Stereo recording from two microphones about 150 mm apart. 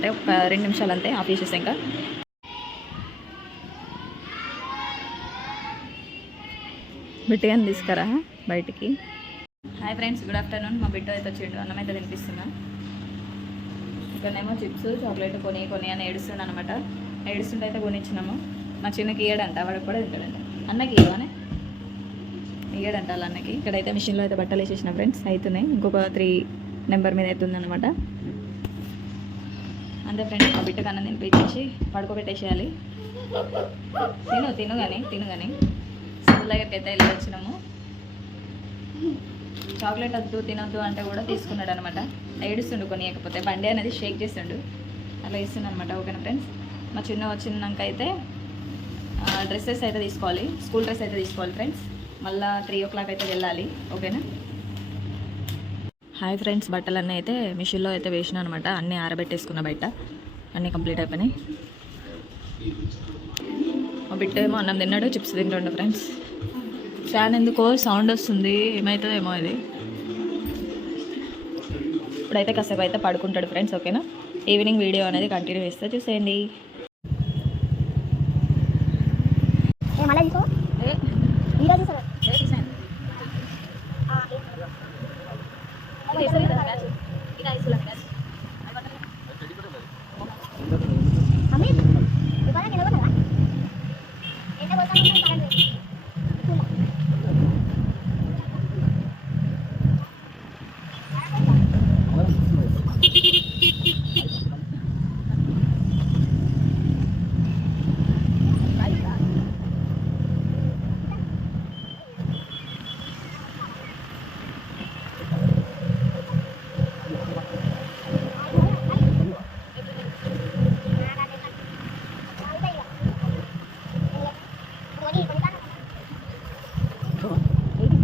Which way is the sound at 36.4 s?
Centre (ahead or behind).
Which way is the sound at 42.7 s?
Centre (ahead or behind).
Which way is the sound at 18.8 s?
Centre (ahead or behind).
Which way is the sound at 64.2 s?
Centre (ahead or behind).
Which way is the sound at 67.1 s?
15° left (ahead or behind).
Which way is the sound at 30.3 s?
5° left (ahead or behind).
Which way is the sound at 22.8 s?
Centre (ahead or behind).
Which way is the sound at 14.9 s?
40° left (ahead or behind).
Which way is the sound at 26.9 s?
65° right (ahead or behind).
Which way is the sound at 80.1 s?
50° left (ahead or behind).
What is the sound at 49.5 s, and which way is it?
A woman's voice, 5° left (ahead or behind).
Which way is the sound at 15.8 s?
5° left (ahead or behind).